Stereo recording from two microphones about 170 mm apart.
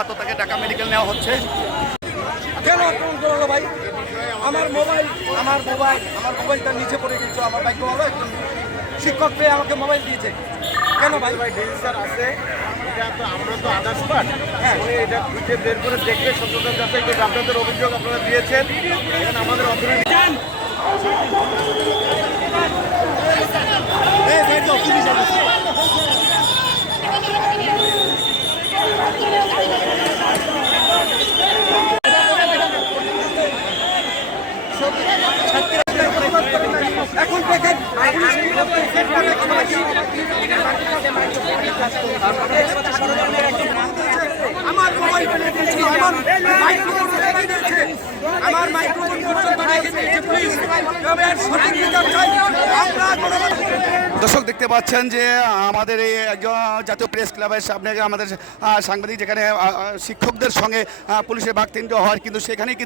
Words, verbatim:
তো তাকে ঢাকা মেডিকেল নেওয়া হচ্ছে। কেন আক্রমণ করা হলো ভাই? আমার মোবাইল আমার মোবাইল আমার মোবাইলটা নিচে পড়ে গেছে। আমার ভাগ্য ভালো, একজন শিক্ষক পেয়ে আমাকে মোবাইল দিয়েছে। কেন ভাই? ভাই ডেঞ্জার আছে, এটা তো আমরা তো আদার্স পার্ট, হ্যাঁ এটা খুঁজে বের করে দেখলে সত্যতার যাতে একটু আপনাদের অভিযোগ আপনারা দিয়েছেন, এখানে আমাদের অথরিটি এখন দেখেন আমার মোবাইল আমার মাইক্রোফোন দর্শক দেখতে পাচ্ছেন যে আমাদের এই একজন জাতীয় প্রেস ক্লাবের সামনে আমাদের সাংবাদিক যেখানে শিক্ষকদের সঙ্গে পুলিশের বাকযুদ্ধ হয়, কিন্তু সেখানে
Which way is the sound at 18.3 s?
5° left (ahead or behind).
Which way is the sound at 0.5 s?
5° right (ahead or behind).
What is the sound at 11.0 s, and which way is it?
A man's voice, 30° right (ahead or behind).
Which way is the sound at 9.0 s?
25° right (ahead or behind).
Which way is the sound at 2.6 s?
35° right (ahead or behind).